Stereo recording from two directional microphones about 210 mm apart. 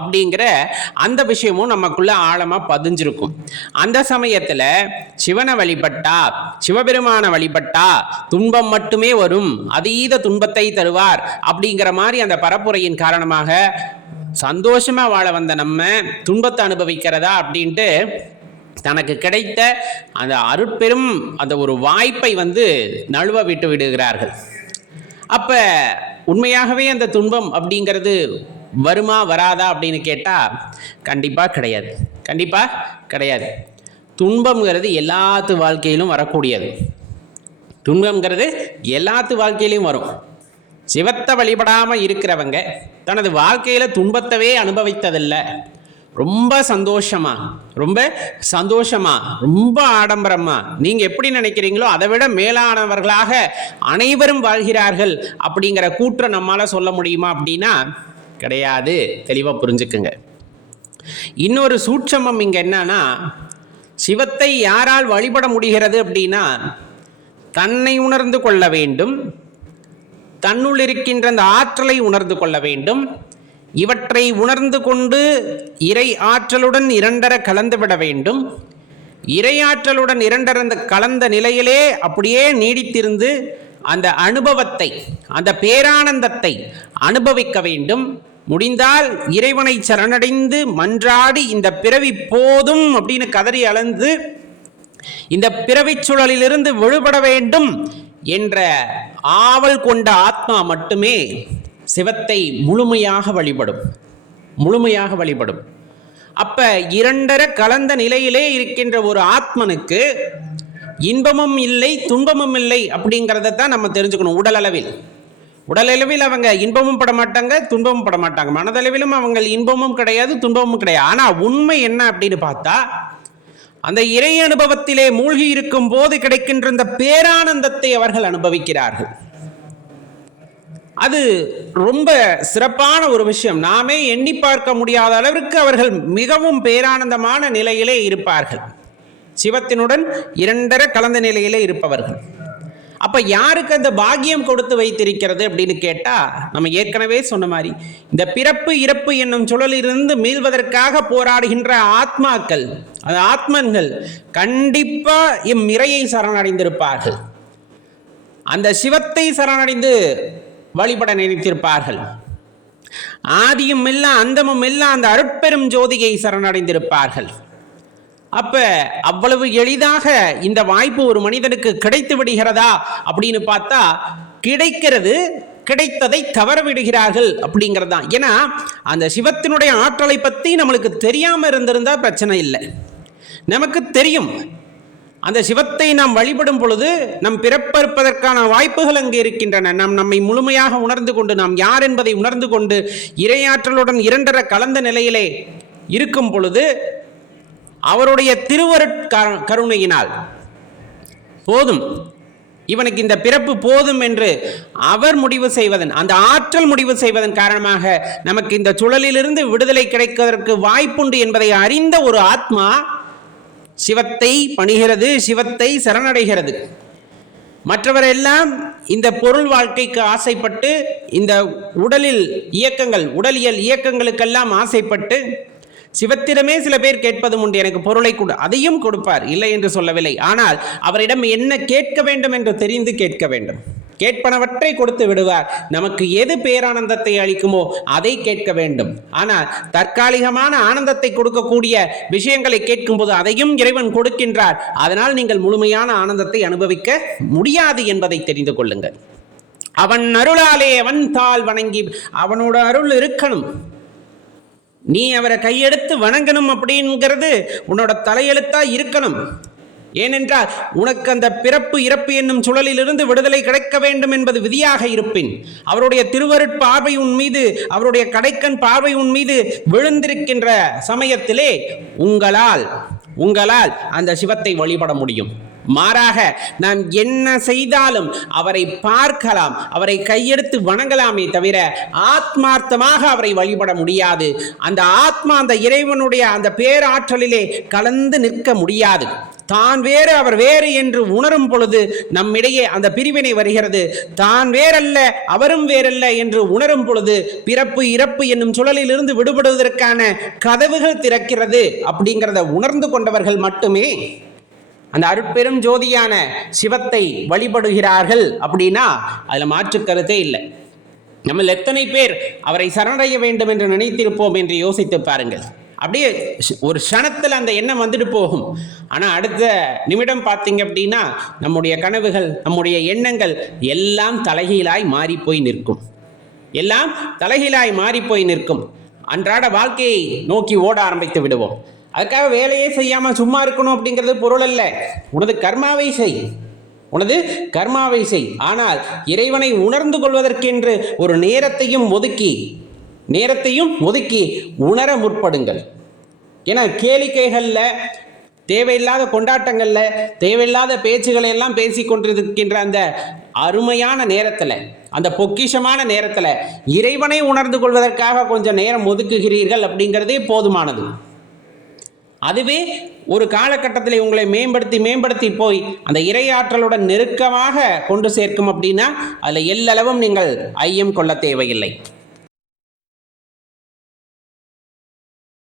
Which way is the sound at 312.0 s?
35° right (ahead or behind).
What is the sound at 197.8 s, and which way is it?
A man's voice, 45° right (ahead or behind).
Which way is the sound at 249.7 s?
50° right (ahead or behind).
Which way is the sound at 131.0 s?
40° right (ahead or behind).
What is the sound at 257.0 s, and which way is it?
A man's voice, 45° right (ahead or behind).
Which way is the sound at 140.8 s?
45° right (ahead or behind).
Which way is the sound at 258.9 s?
30° right (ahead or behind).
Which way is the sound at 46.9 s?
40° right (ahead or behind).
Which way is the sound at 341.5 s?
20° right (ahead or behind).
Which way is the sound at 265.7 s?
45° right (ahead or behind).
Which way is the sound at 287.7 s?
50° right (ahead or behind).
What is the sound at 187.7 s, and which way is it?
A man's voice, 50° right (ahead or behind).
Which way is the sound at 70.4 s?
40° right (ahead or behind).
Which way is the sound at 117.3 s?
45° right (ahead or behind).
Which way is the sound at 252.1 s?
55° right (ahead or behind).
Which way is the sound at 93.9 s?
40° right (ahead or behind).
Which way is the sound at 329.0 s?
40° right (ahead or behind).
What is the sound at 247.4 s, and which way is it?
A man's voice, 50° right (ahead or behind).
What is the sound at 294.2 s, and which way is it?
A man's voice, 50° right (ahead or behind).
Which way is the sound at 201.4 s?
50° right (ahead or behind).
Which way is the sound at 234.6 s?
30° right (ahead or behind).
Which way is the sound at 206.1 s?
55° right (ahead or behind).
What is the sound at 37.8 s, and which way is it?
A man's voice, 35° right (ahead or behind).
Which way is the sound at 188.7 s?
25° right (ahead or behind).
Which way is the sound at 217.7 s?
45° right (ahead or behind).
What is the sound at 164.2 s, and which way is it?
A man's voice, 40° right (ahead or behind).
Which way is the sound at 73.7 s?
45° right (ahead or behind).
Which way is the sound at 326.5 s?
35° right (ahead or behind).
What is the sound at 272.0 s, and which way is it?
A man's voice, 45° right (ahead or behind).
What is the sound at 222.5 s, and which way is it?
A man's voice, 30° right (ahead or behind).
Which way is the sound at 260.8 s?
50° right (ahead or behind).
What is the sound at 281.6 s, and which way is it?
A man's voice, 40° right (ahead or behind).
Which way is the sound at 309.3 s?
35° right (ahead or behind).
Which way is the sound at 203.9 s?
35° right (ahead or behind).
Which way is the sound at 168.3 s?
40° right (ahead or behind).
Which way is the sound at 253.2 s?
35° right (ahead or behind).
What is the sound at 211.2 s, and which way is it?
A man's voice, 45° right (ahead or behind).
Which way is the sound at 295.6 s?
30° right (ahead or behind).